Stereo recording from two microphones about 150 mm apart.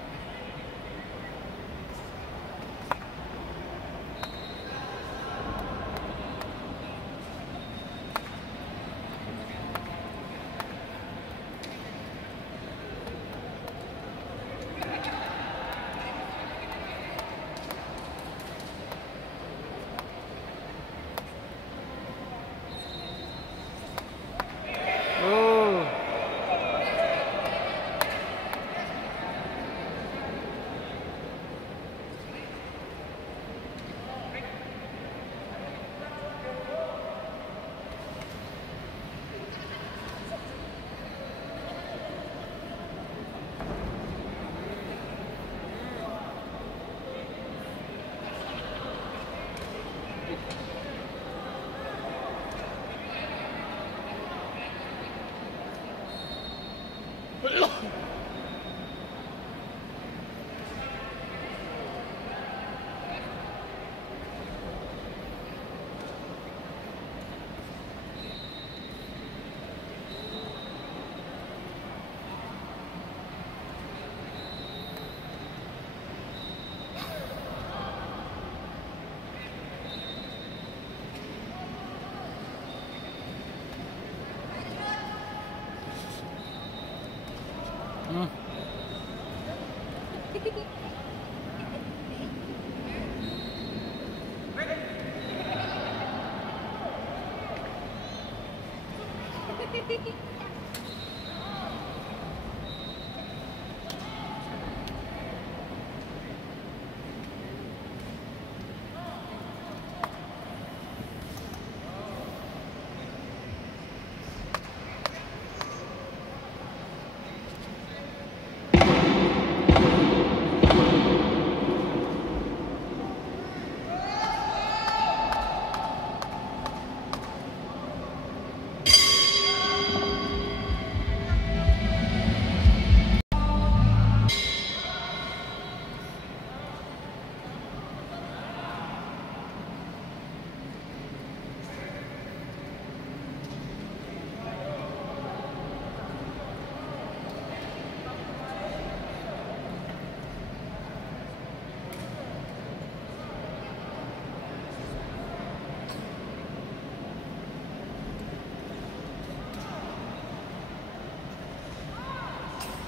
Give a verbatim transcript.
Hmm.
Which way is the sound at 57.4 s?
45° left (ahead or behind).